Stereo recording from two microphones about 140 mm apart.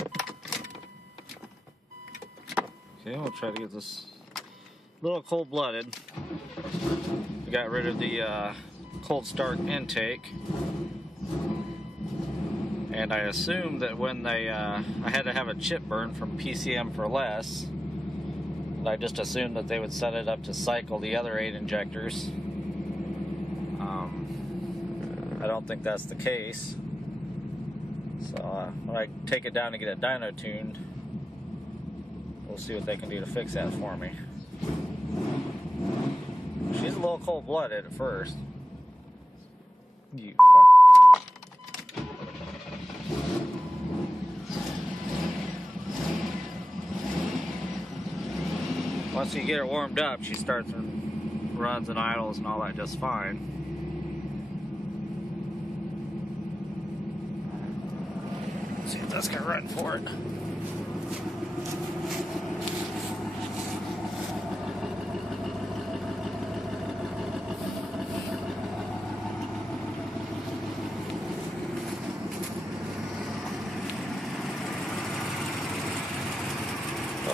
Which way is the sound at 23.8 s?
Centre (ahead or behind).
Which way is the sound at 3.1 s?
Centre (ahead or behind).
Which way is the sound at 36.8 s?
10° left (ahead or behind).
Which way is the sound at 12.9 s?
Centre (ahead or behind).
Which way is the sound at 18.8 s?
Centre (ahead or behind).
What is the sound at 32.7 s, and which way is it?
Speech, 10° left (ahead or behind).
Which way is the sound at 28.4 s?
20° left (ahead or behind).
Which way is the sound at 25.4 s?
15° left (ahead or behind).